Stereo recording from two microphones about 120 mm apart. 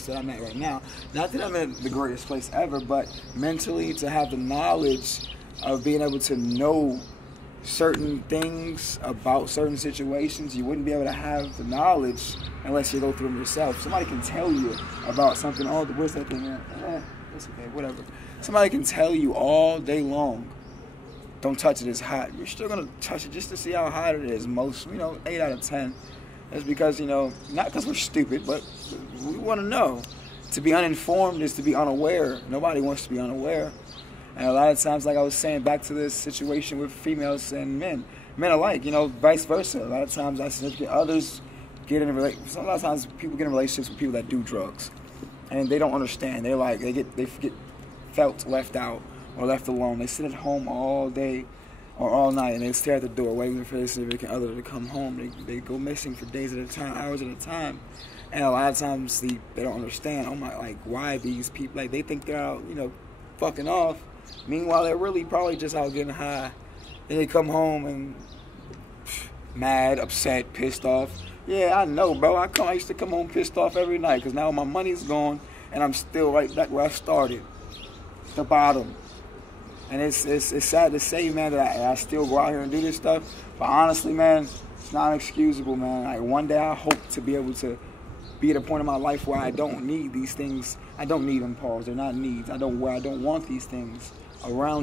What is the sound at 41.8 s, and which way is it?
A man's voice, 15° left (ahead or behind).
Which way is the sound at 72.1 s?
15° left (ahead or behind).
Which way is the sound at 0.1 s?
Centre (ahead or behind).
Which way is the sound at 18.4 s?
5° left (ahead or behind).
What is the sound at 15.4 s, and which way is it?
Speech, 20° left (ahead or behind).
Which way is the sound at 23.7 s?
10° left (ahead or behind).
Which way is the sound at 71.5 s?
5° left (ahead or behind).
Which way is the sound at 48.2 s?
5° left (ahead or behind).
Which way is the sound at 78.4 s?
15° left (ahead or behind).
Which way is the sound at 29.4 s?
10° left (ahead or behind).